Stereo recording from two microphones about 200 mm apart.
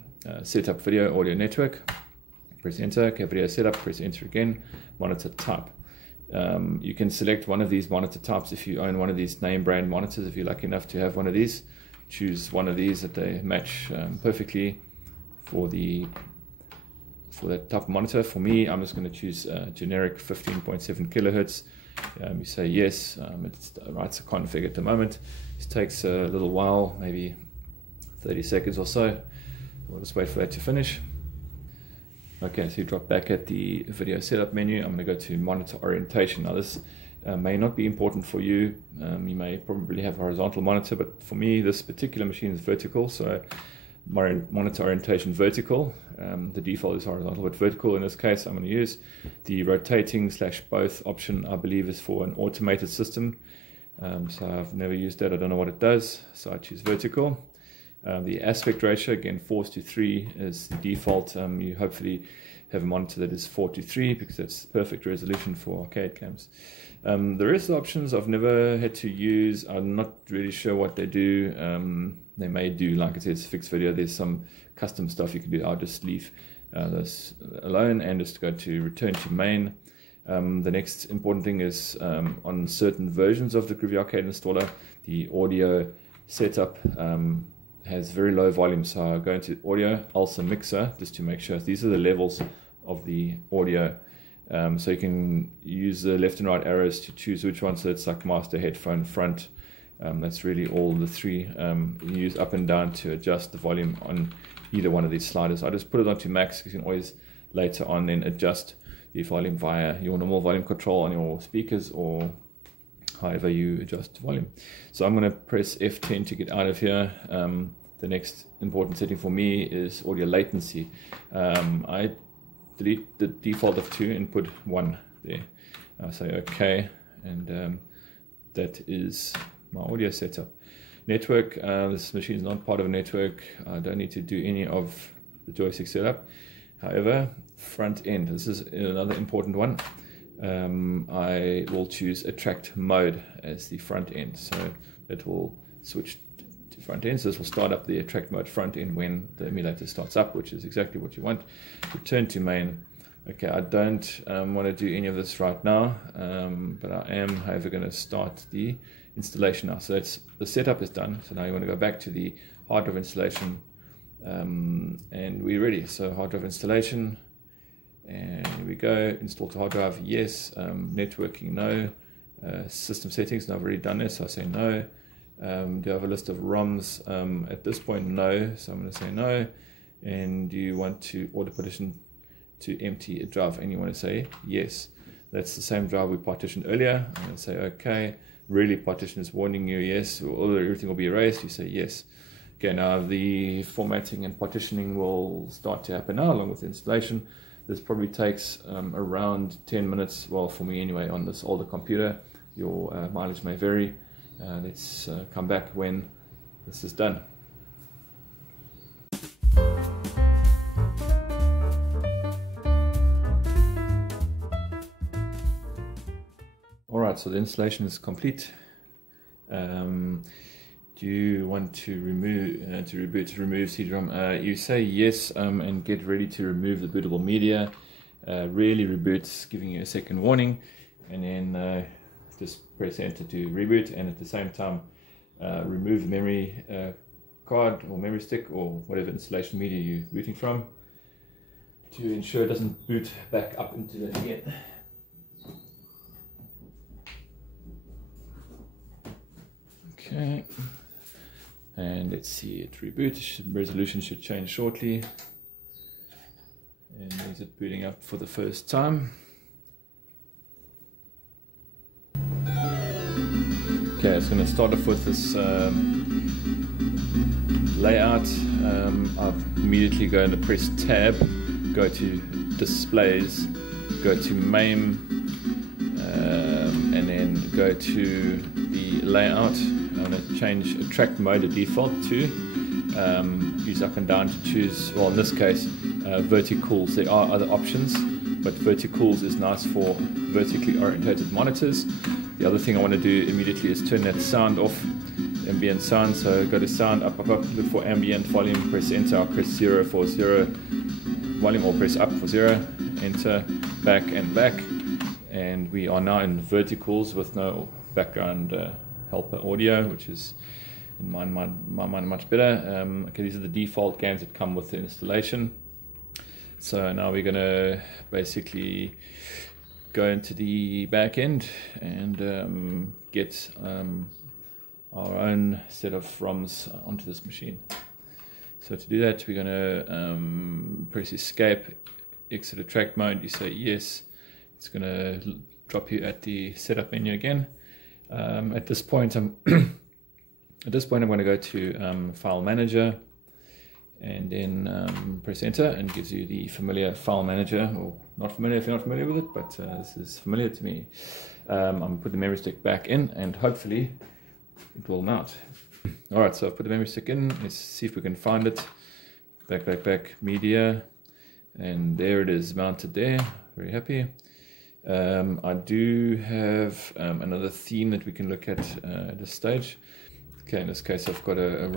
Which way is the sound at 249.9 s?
50° left (ahead or behind).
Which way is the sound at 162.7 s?
50° right (ahead or behind).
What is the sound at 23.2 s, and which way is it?
Speech, 30° right (ahead or behind).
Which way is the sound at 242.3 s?
25° left (ahead or behind).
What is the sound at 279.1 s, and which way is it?
Speech, 60° right (ahead or behind).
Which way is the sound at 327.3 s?
50° right (ahead or behind).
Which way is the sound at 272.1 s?
5° right (ahead or behind).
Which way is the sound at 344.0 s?
50° right (ahead or behind).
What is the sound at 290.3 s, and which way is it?
Speech, 45° right (ahead or behind).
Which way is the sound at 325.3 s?
40° right (ahead or behind).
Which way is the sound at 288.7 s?
45° right (ahead or behind).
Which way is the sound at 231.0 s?
35° left (ahead or behind).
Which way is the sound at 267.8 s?
45° right (ahead or behind).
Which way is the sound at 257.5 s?
60° right (ahead or behind).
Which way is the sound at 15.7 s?
50° right (ahead or behind).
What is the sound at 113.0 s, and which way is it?
Speech, 50° right (ahead or behind).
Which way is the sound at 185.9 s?
50° right (ahead or behind).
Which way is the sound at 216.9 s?
20° right (ahead or behind).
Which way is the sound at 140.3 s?
50° right (ahead or behind).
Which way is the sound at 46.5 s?
40° right (ahead or behind).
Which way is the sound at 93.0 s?
40° right (ahead or behind).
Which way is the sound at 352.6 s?
40° right (ahead or behind).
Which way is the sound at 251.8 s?
30° right (ahead or behind).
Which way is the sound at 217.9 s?
60° right (ahead or behind).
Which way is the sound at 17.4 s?
45° right (ahead or behind).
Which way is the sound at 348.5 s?
35° right (ahead or behind).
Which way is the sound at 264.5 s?
40° right (ahead or behind).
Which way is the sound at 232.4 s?
40° left (ahead or behind).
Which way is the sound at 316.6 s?
55° right (ahead or behind).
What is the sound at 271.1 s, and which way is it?
Music, 5° right (ahead or behind).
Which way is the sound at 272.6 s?
50° right (ahead or behind).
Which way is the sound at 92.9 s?
40° right (ahead or behind).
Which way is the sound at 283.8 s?
45° right (ahead or behind).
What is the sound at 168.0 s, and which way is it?
Speech, 55° right (ahead or behind).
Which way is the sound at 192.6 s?
65° right (ahead or behind).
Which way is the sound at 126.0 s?
45° right (ahead or behind).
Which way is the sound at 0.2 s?
45° right (ahead or behind).